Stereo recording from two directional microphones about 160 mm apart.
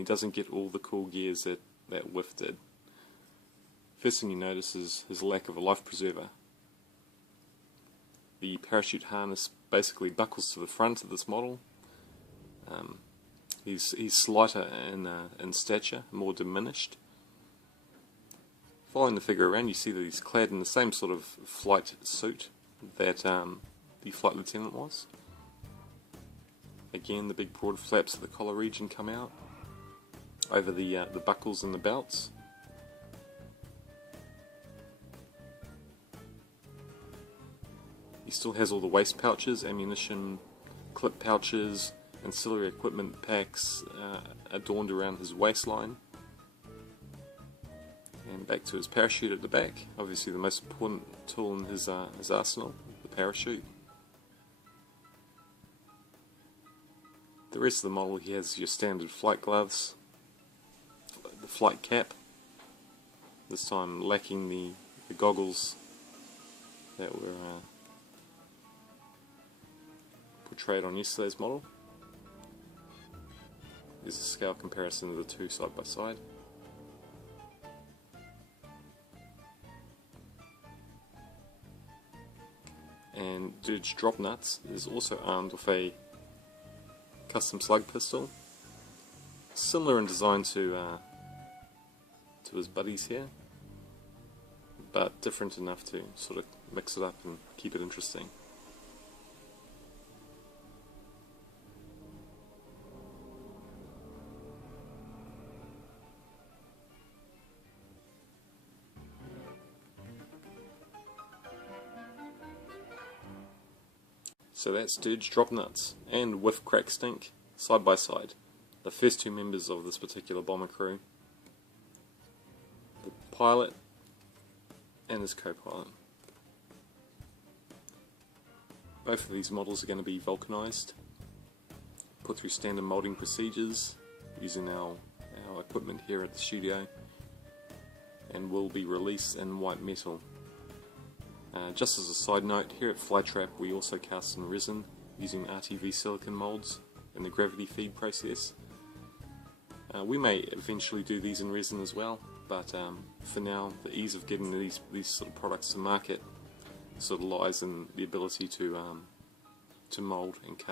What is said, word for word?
He doesn't get all the cool gears that, that Whiff did. First thing you notice is his lack of a life preserver. The parachute harness basically buckles to the front of this model. Um, he's, he's slighter in, uh, in stature, more diminished. Following the figure around, you see that he's clad in the same sort of flight suit that um, the flight lieutenant was. Again, the big broad flaps of the collar region come out over the, uh, the buckles and the belts. He still has all the waist pouches, ammunition, clip pouches, ancillary equipment packs uh, adorned around his waistline. And back to his parachute at the back, obviously the most important tool in his, uh, his arsenal, the parachute. The rest of the model, he has your standard flight gloves, the flight cap, this time lacking the, the goggles that were uh, portrayed on yesterday's model. There's a scale comparison of the two side by side. And Dirge Drop Nuts is also armed with a custom slug pistol, similar in design to uh, to his buddies here, but different enough to sort of mix it up and keep it interesting. So that's Dirge Drop Nuts and Whiff Crack Stink side by side, the first two members of this particular bomber crew, the pilot and his co-pilot. Both of these models are going to be vulcanized, put through standard molding procedures using our, our equipment here at the studio, and will be released in white metal. Uh, just as a side note, here at Flytrap we also cast in resin using R T V silicon molds in the gravity feed process. Uh, we may eventually do these in resin as well, but um, for now the ease of getting these, these sort of products to market sort of lies in the ability to, um, to mold and cast.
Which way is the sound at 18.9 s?
30° left (ahead or behind).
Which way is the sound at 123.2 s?
30° left (ahead or behind).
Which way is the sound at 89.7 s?
30° left (ahead or behind).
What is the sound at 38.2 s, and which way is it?
Speech, 30° left (ahead or behind).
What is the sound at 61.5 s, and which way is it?
Speech, 30° left (ahead or behind).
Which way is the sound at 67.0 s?
30° left (ahead or behind).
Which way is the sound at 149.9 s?
30° left (ahead or behind).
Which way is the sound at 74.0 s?
30° left (ahead or behind).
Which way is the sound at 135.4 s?
35° left (ahead or behind).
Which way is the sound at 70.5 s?
30° left (ahead or behind).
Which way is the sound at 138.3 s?
35° left (ahead or behind).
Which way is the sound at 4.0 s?
35° left (ahead or behind).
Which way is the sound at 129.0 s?
30° left (ahead or behind).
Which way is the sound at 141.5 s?
35° left (ahead or behind).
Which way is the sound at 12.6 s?
30° left (ahead or behind).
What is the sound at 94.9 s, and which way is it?
Speech, 30° left (ahead or behind).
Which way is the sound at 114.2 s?
30° left (ahead or behind).